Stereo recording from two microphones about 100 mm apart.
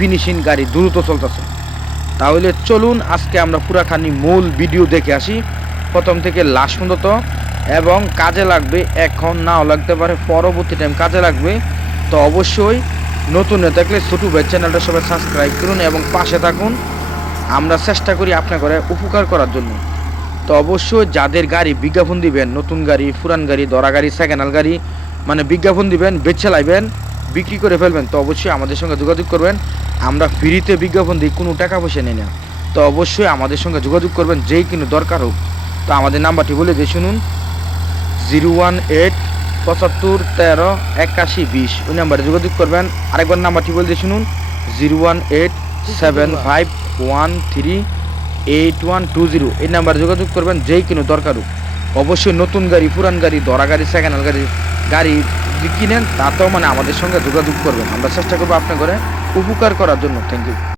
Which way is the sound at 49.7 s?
Centre (ahead or behind).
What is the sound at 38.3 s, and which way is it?
Speech, centre (ahead or behind).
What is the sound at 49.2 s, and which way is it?
Speech, 20° left (ahead or behind).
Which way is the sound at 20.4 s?
Centre (ahead or behind).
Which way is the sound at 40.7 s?
5° left (ahead or behind).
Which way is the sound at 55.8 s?
5° left (ahead or behind).